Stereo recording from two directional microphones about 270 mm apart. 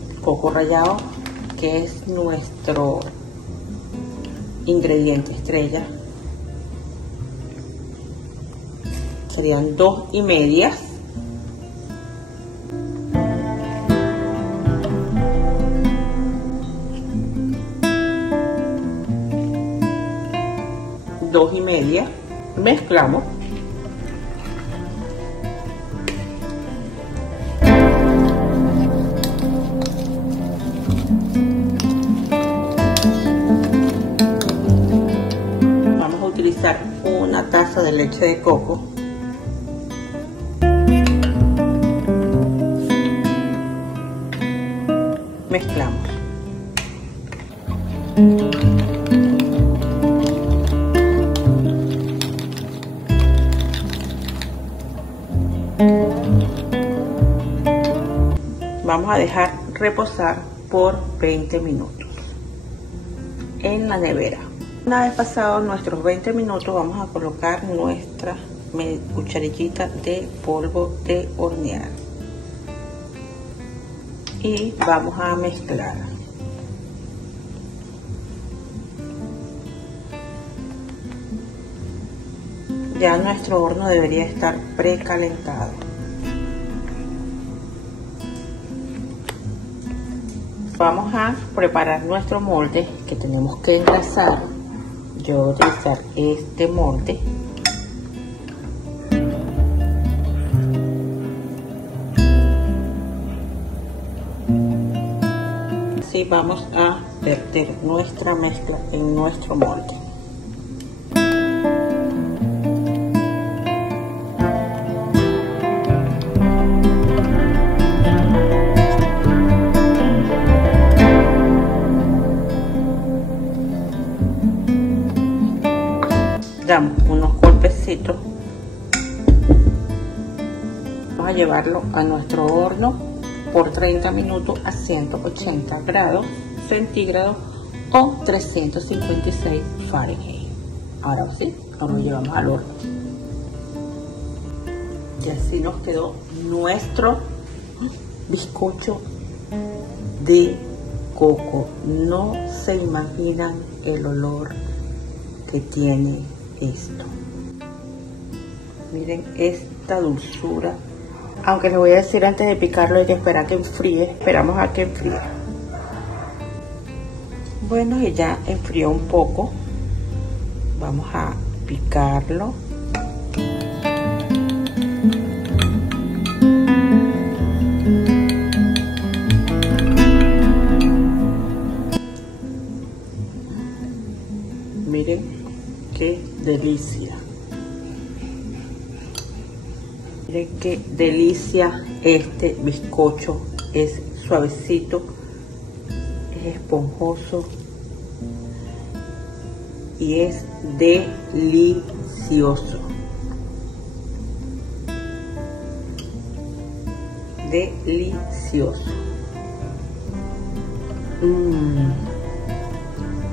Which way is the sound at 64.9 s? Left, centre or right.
Centre.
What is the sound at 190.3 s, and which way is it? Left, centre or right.
A woman's voice, centre.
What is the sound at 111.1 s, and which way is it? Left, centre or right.
Music, centre.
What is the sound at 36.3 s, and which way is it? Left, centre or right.
Music, centre.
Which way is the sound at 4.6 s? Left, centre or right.
Centre.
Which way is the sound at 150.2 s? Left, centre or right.
Centre.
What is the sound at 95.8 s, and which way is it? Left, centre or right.
Speech, centre.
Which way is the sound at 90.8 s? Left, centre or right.
Centre.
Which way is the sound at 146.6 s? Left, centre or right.
Centre.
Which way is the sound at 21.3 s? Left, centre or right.
Centre.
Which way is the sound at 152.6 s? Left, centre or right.
Centre.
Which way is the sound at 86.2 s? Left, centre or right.
Centre.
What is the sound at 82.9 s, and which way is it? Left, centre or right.
A woman's voice, centre.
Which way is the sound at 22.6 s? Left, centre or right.
Centre.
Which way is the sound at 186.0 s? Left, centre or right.
Centre.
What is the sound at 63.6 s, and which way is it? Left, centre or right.
A woman's voice, centre.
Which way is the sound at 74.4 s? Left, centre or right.
Centre.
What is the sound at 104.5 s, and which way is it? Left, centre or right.
Music, centre.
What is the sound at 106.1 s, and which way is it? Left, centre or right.
A woman's voice, left.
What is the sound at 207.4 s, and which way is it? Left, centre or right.
A woman's voice, centre.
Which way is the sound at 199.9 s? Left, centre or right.
Centre.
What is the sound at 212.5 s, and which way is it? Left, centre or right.
Music, centre.